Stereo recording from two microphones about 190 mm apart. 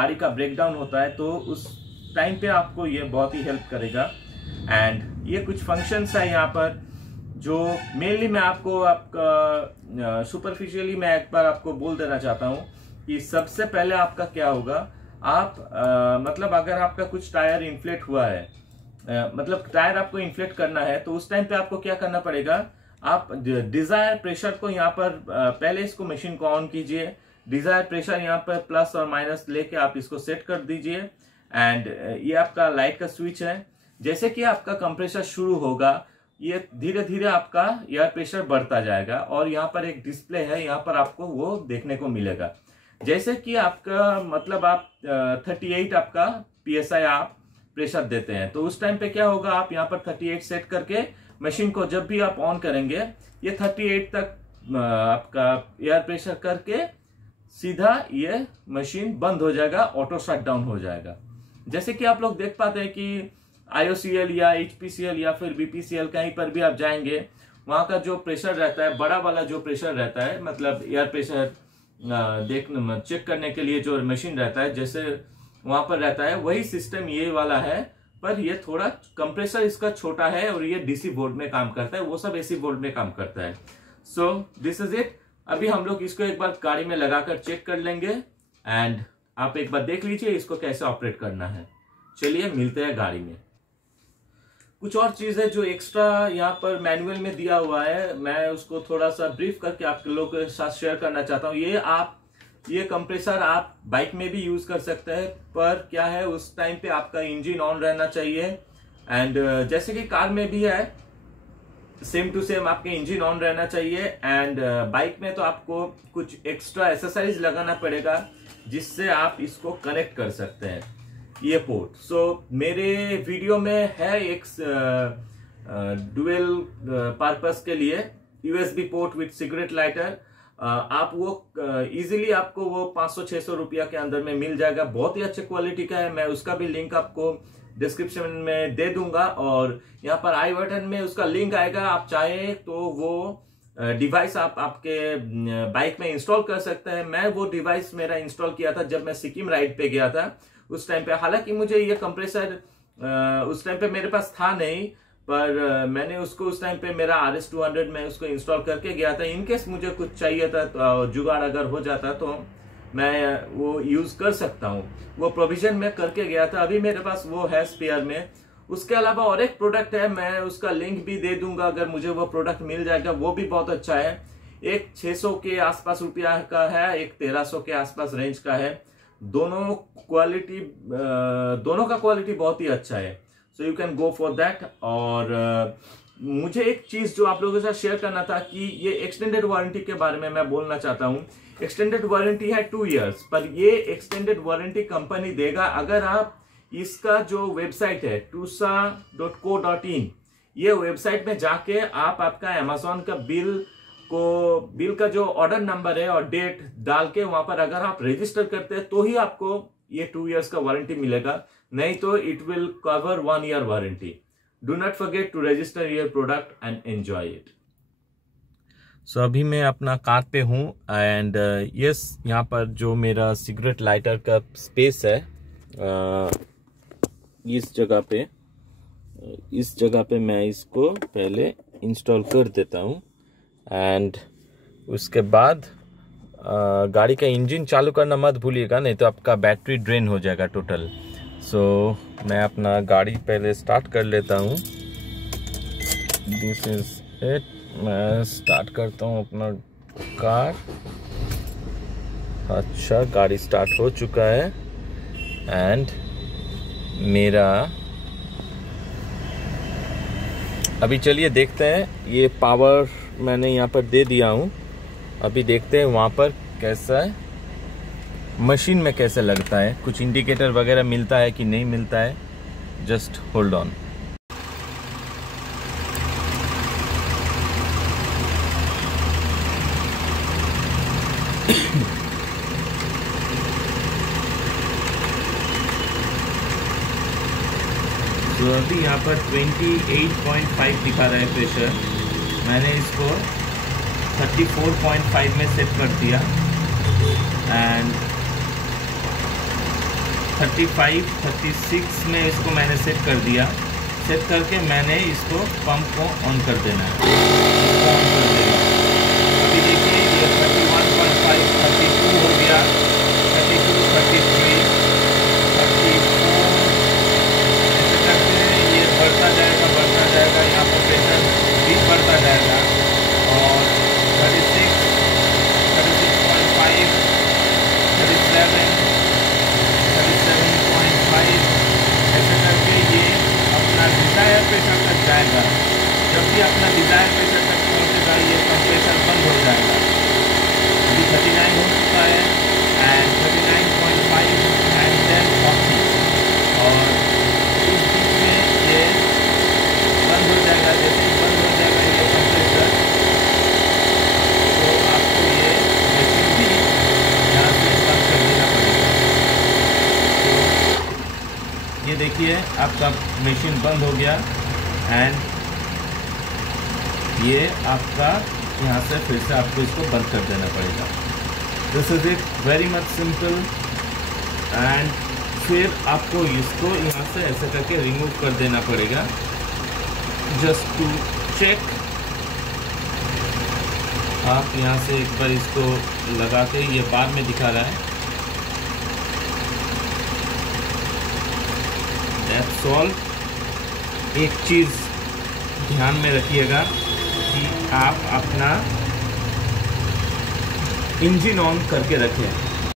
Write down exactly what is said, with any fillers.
गाड़ी का ब्रेकडाउन होता है तो उस टाइम पे आपको ये बहुत ही हेल्प करेगा। एंड ये कुछ फंक्शंस है यहाँ पर जो मेनली मैं आपको आपका सुपरफिशियली मैं एक बार आपको बोल देना चाहता हूँ कि सबसे पहले आपका क्या होगा, आप आ, मतलब अगर आपका कुछ टायर इन्फ्लेट हुआ है, आ, मतलब टायर आपको इन्फ्लेट करना है तो उस टाइम पे आपको क्या करना पड़ेगा, आप डिजायर प्रेशर को यहाँ पर आ, पहले इसको मशीन को ऑन कीजिए, डिजायर प्रेशर यहाँ पर प्लस और माइनस लेके आप इसको सेट कर दीजिए। एंड ये आपका लाइट का स्विच है। जैसे कि आपका कंप्रेसर शुरू होगा ये धीरे धीरे आपका एयर प्रेशर बढ़ता जाएगा और यहाँ पर एक डिस्प्ले है, यहाँ पर आपको वो देखने को मिलेगा। जैसे कि आपका मतलब आप अड़तीस आपका पीएसआई आप प्रेशर देते हैं तो उस टाइम पे क्या होगा, आप यहाँ पर अड़तीस सेट करके मशीन को जब भी आप ऑन करेंगे ये अड़तीस तक आपका एयर प्रेशर करके सीधा ये मशीन बंद हो जाएगा, ऑटो शट डाउन हो जाएगा। जैसे कि आप लोग देख पाते हैं कि आईओसीएल या एचपीसीएल या फिर बीपीसीएल कहीं पर भी आप जाएंगे वहां का जो प्रेशर रहता है, बड़ा वाला जो प्रेशर रहता है, मतलब एयर प्रेशर देखने चेक करने के लिए जो मशीन रहता है जैसे वहां पर रहता है वही सिस्टम ये वाला है, पर ये थोड़ा कंप्रेसर इसका छोटा है और ये डीसी वोल्ट में काम करता है, वो सब एसी वोल्ट में काम करता है। So this is it. अभी हम लोग इसको एक बार गाड़ी में लगाकर चेक कर लेंगे एंड आप एक बार देख लीजिए इसको कैसे ऑपरेट करना है। चलिए मिलते हैं गाड़ी में। कुछ और चीजें जो एक्स्ट्रा यहाँ पर मैनुअल में दिया हुआ है मैं उसको थोड़ा सा ब्रीफ करके आप लोगों के साथ शेयर करना चाहता हूँ। ये आप ये कंप्रेसर आप बाइक में भी यूज कर सकते हैं, पर क्या है उस टाइम पे आपका इंजन ऑन रहना चाहिए। एंड जैसे कि कार में भी है सेम टू सेम आपके इंजन ऑन रहना चाहिए। एंड बाइक में तो आपको कुछ एक्स्ट्रा एक्सरसाइज लगाना पड़ेगा जिससे आप इसको कनेक्ट कर सकते हैं ये पोर्ट। सो so, मेरे वीडियो में है एक डुअल पर्पस के लिए USB port with cigarette lighter. आप वो इजीली uh, आपको वो पाँच सौ छह सौ रुपया के अंदर में मिल जाएगा, बहुत ही अच्छे क्वालिटी का है। मैं उसका भी लिंक आपको डिस्क्रिप्शन में दे दूंगा और यहाँ पर आई बटन में उसका लिंक आएगा। आप चाहे तो वो डिवाइस आप आपके बाइक में इंस्टॉल कर सकते हैं। मैं वो डिवाइस मेरा इंस्टॉल किया था जब मैं सिक्किम राइड पे गया था उस टाइम पे। हालांकि मुझे ये कंप्रेसर उस टाइम पे मेरे पास था नहीं, पर मैंने उसको उस टाइम पे मेरा आर एस टू हंड्रेड में उसको इंस्टॉल करके गया था। इनकेस मुझे कुछ चाहिए था तो जुगाड़ अगर हो जाता तो मैं वो यूज कर सकता हूँ, वो प्रोविजन में करके गया था। अभी मेरे पास वो है स्पेयर में। उसके अलावा और एक प्रोडक्ट है, मैं उसका लिंक भी दे दूंगा अगर मुझे वो प्रोडक्ट मिल जाएगा, वो भी बहुत अच्छा है। एक छह सौ के आसपास रुपया का है, एक तेरह सौ के आसपास रेंज का है। दोनों क्वालिटी दोनों का क्वालिटी बहुत ही अच्छा है, so you can go for that. और uh, मुझे एक चीज जो आप लोगों के साथ शेयर करना था कि ये एक्सटेंडेड वारंटी के बारे में मैं बोलना चाहता हूँ। एक्सटेंडेड वारंटी है टू इयर्स, पर ये एक्सटेंडेड वारंटी कंपनी देगा अगर आप इसका जो वेबसाइट है टूसा डॉट को डॉट इन, ये वेबसाइट में जाके आप आपका अमेज़न का बिल को बिल का जो ऑर्डर नंबर है और डेट डाल के वहां पर अगर आप रजिस्टर करते हैं तो ही आपको ये टू इयर्स का वारंटी मिलेगा, नहीं तो it will cover one year warranty. Do not forget to register your product and enjoy it. So so, अभी मैं अपना कार पे हूँ एंड यस uh, यहाँ पर जो मेरा सिगरेट लाइटर का स्पेस है uh, इस जगह पे इस जगह पे मैं इसको पहले इंस्टॉल कर देता हूँ एंड उसके बाद uh, गाड़ी का इंजन चालू करना मत भूलिएगा, नहीं तो आपका बैटरी ड्रेन हो जाएगा टोटल। सो so, मैं अपना गाड़ी पहले स्टार्ट कर लेता हूँ। This is it. मैं स्टार्ट करता हूँ अपना कार। अच्छा, गाड़ी स्टार्ट हो चुका है एंड मेरा अभी चलिए देखते हैं। ये पावर मैंने यहाँ पर दे दिया हूँ, अभी देखते हैं वहाँ पर कैसा है, मशीन में कैसे लगता है, कुछ इंडिकेटर वगैरह मिलता है कि नहीं मिलता है। Just hold on. तो अभी यहाँ पर अट्ठाईस पॉइंट पाँच दिखा रहा है प्रेशर। मैंने इसको चौंतीस पॉइंट पाँच में सेट कर दिया एंड पैंतीस, छत्तीस में इसको मैंने सेट कर दिया। सेट करके मैंने इसको पंप को ऑन कर देना है, इसको ऑन कर देना है। अभी देखिए ये इकतीस पॉइंट पाँच, बत्तीस हो गया, बत्तीस, तैंतीस, चौंतीस ऐसे करके ये बढ़ता जाएगा बढ़ता जाएगा यहाँ पर प्रेशर भी बढ़ता जाएगा और छत्तीस, छत्तीस पॉइंट पाँच, सैंतीस, सैंतीस पॉइंट पाँच ऐसे करके ये अपना डिज़ायर प्रेशर तक जाएगा। जब भी अपना डिज़ायर प्रेशर तक पहुँचेगा ये कंप्रेसर बंद हो जाएगा। अभी उनतालीस हो चुका है एंड उनतालीस पॉइंट पाँच एंड देन चालीस और इस बीच में ये बंद हो जाएगा। जैसे ही बंद हो जाएगा ये कंप्रेसर, तो आपको ये मशीन भी यहाँ से बंद कर देना पड़ेगा। तो ये देखिए आपका मशीन बंद हो गया एंड ये आपका यहाँ से फिर से आपको इसको बंद कर देना पड़ेगा। This is it, very much simple. And फिर आपको इसको यहाँ से ऐसे करके रिमूव कर देना पड़ेगा जस्ट टू चेक। आप यहाँ से एक बार इसको लगा के, ये बार में दिखा रहा है, दैट्स ऑल। एक चीज़ ध्यान में रखिएगा कि आप अपना इंजन ऑन करके रखें।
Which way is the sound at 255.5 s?
5° right (ahead or behind).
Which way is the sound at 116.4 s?
Centre (ahead or behind).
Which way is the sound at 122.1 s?
Centre (ahead or behind).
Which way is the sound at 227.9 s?
20° right (ahead or behind).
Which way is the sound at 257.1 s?
Centre (ahead or behind).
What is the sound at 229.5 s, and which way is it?
Speech, 35° right (ahead or behind).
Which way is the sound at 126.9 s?
5° left (ahead or behind).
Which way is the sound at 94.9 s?
Centre (ahead or behind).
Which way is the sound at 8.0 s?
Centre (ahead or behind).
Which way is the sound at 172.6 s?
Centre (ahead or behind).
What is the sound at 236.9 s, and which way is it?
Speech, 15° left (ahead or behind).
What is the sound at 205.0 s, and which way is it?
A man's voice, centre (ahead or behind).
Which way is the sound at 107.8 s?
Centre (ahead or behind).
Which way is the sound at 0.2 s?
5° right (ahead or behind).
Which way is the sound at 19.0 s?
5° right (ahead or behind).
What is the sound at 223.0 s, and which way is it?
Speech, 25° right (ahead or behind).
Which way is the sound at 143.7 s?
Centre (ahead or behind).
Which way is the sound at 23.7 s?
Centre (ahead or behind).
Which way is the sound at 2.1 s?
Centre (ahead or behind).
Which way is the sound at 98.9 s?
Centre (ahead or behind).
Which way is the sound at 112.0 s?
5° right (ahead or behind).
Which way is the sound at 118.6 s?
Centre (ahead or behind).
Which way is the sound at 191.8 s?
Centre (ahead or behind).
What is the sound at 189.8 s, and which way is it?
A man's voice, centre (ahead or behind).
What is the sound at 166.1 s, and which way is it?
Speech, centre (ahead or behind).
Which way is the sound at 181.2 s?
Centre (ahead or behind).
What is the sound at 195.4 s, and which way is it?
A man's voice, centre (ahead or behind).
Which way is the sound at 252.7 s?
15° left (ahead or behind).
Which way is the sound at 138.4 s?
Centre (ahead or behind).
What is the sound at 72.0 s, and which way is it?
Speech, centre (ahead or behind).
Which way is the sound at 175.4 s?
Centre (ahead or behind).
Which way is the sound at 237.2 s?
Centre (ahead or behind).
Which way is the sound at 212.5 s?
5° left (ahead or behind).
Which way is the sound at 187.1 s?
5° left (ahead or behind).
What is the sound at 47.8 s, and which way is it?
Speech, centre (ahead or behind).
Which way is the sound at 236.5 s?
15° left (ahead or behind).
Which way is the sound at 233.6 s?
15° right (ahead or behind).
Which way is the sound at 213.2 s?
Centre (ahead or behind).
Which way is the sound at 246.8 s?
10° right (ahead or behind).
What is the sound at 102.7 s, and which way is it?
Speech, 5° right (ahead or behind).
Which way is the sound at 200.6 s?
Centre (ahead or behind).